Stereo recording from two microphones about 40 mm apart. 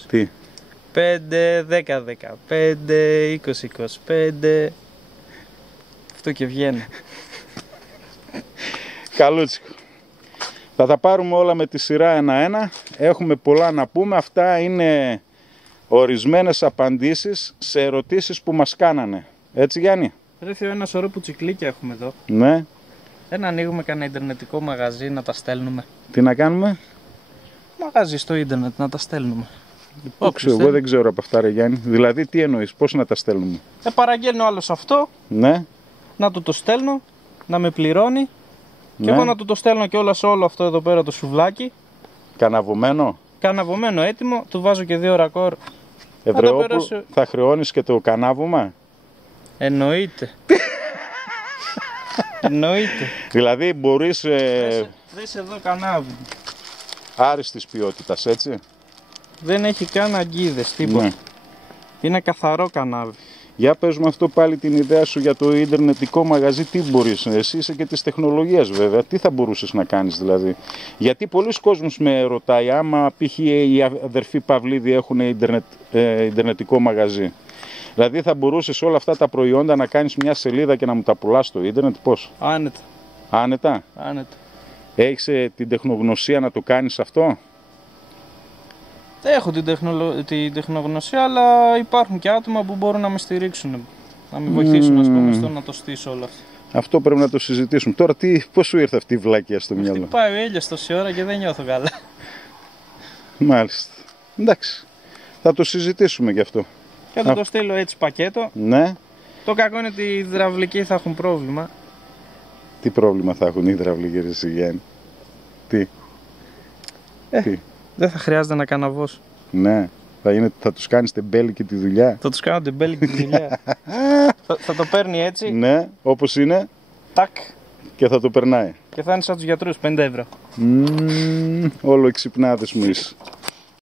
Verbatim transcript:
Τι? πέντε, δέκα, δεκαπέντε, είκοσι, είκοσι πέντε. Αυτό και βγαίνει. Καλούτσικο. Θα τα πάρουμε όλα με τη σειρά ένα-ένα. Έχουμε πολλά να πούμε. Αυτά είναι ορισμένες απαντήσεις σε ερωτήσεις που μας κάνανε. Έτσι, Γιάννη? Ρε Θεό, ένα σωρό πουτσικλίκια έχουμε εδώ. Ναι. Δεν ανοίγουμε κανένα ιντερνετικό μαγαζί να τα στέλνουμε? Τι να κάνουμε? Μαγαζί στο ίντερνετ να τα στέλνουμε. Ξέρω, εγώ δεν ξέρω από αυτά, ρε Γιάννη. Δηλαδή, τι εννοείς, πώς να τα στέλνουμε? Ε, παραγγέλνει ο άλλος αυτό. Ναι. Να του το στέλνω, να με πληρώνει. Και ναι. Εγώ να του το στέλνω και όλα σε όλο αυτό εδώ πέρα το σουβλάκι. Καναβωμένο. Καναβωμένο έτοιμο, του βάζω και δύο ρακόρ. Ευρεόπου, πέρασε... θα χρεώνεις και το κανάβωμα? Εννοείται. Εννοείται. Δηλαδή μπορείς... Ε... Δες εδώ κανάβι. Άριστης ποιότητας, έτσι. Δεν έχει καν αγκίδες, τίποτα. Ναι. Είναι καθαρό κανάβι. Για πες μου αυτό πάλι την ιδέα σου για το ιντερνετικό μαγαζί, τι μπορείς, εσύ είσαι και της τεχνολογίας βέβαια, τι θα μπορούσες να κάνεις δηλαδή? Γιατί πολλοί κόσμος με ρωτάει άμα π.χ. οι αδερφοί Παυλίδη έχουν ιντερνετ, ε, ιντερνετικό μαγαζί. Δηλαδή θα μπορούσες όλα αυτά τα προϊόντα να κάνεις μια σελίδα και να μου τα πουλάς στο ίντερνετ, πώς? Άνετα. Άνετα. Άνετα. Έχεις ε, την τεχνογνωσία να το κάνεις αυτό? Έχω την, τεχνολο... την τεχνογνωσία, αλλά υπάρχουν και άτομα που μπορούν να με στηρίξουν, να με βοηθήσουν mm. ας πούμε, στο να το στήσω όλο αυτό. Αυτό πρέπει να το συζητήσουμε. Τώρα τι, πώς σου ήρθε αυτή η βλάκια στο μυαλό? Χτυπάει ο ήλιος τόση ώρα και δεν νιώθω καλά. Μάλιστα. Εντάξει. Θα το συζητήσουμε γι' αυτό. Και θα Α... το στείλω έτσι πακέτο. Ναι. Το κακό είναι ότι οι υδραυλικοί θα έχουν πρόβλημα. Τι πρόβλημα θα έχουν οι υδραυλικοί, ρε Γιάννη? Τι? Ε. Τι? Δεν θα χρειάζεται να καναβώσω. Ναι, θα, είναι, θα τους κάνεις τεμπέλικη τη δουλειά. Θα τους κάνω τεμπέλικη τη δουλειά. θα, θα το παίρνει έτσι. Ναι, όπως είναι. Τάκ. Και θα το περνάει. Και θα είναι σαν τους γιατρούς, πέντε ευρώ. Mm, όλο εξυπνάδες μου είσαι.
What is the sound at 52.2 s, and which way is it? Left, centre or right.
Speech, left.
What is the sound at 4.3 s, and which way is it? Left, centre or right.
Speech, left.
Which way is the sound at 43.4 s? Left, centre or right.
Left.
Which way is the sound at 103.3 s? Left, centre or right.
Left.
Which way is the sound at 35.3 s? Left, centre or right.
Centre.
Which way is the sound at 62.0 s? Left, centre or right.
Left.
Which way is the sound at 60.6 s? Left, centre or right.
Left.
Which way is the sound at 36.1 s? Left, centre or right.
Left.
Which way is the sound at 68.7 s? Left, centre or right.
Centre.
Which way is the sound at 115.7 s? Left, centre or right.
Centre.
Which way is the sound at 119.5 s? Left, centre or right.
Left.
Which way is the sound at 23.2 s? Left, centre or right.
Left.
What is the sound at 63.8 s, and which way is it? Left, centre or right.
Speech, centre.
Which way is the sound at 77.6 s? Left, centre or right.
Centre.